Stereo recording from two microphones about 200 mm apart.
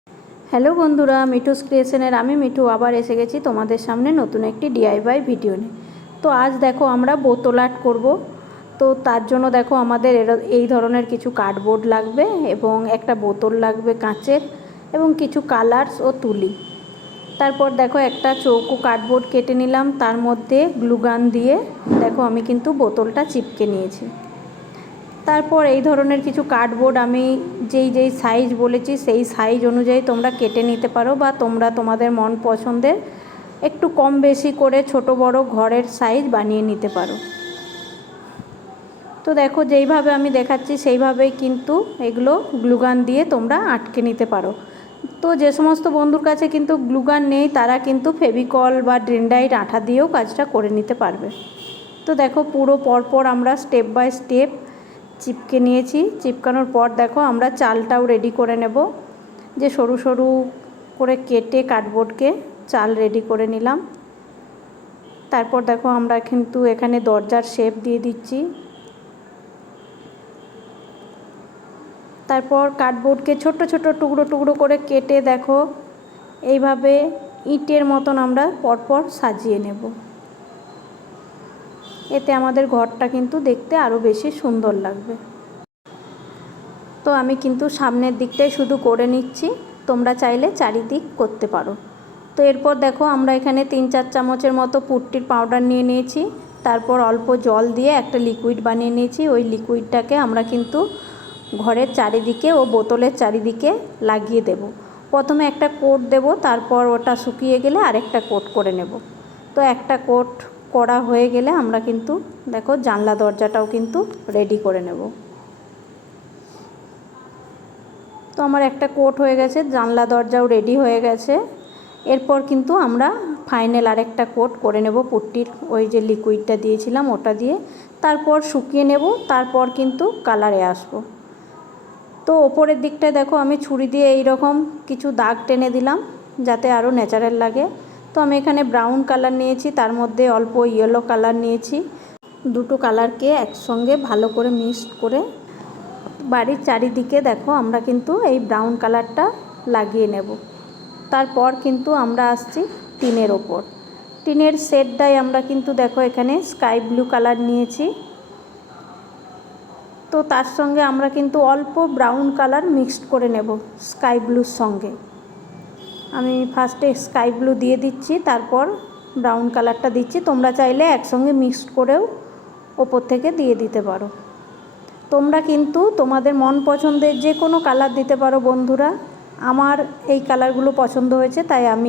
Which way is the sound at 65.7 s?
50° left (ahead or behind).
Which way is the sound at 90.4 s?
60° left (ahead or behind).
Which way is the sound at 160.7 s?
55° left (ahead or behind).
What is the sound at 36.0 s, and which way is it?
A woman's voice, 50° left (ahead or behind).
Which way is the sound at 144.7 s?
90° left.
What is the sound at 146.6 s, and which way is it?
A woman's voice, 60° left (ahead or behind).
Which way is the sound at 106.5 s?
60° left (ahead or behind).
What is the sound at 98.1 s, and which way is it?
A woman's voice, 10° left (ahead or behind).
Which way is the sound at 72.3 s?
50° left (ahead or behind).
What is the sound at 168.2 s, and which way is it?
A woman's voice, 60° left (ahead or behind).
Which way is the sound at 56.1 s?
Centre (ahead or behind).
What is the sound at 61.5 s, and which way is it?
A woman's voice, centre (ahead or behind).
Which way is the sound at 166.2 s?
50° left (ahead or behind).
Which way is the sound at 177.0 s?
60° left (ahead or behind).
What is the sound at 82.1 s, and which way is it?
A woman's voice, 50° left (ahead or behind).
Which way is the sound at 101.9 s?
60° left (ahead or behind).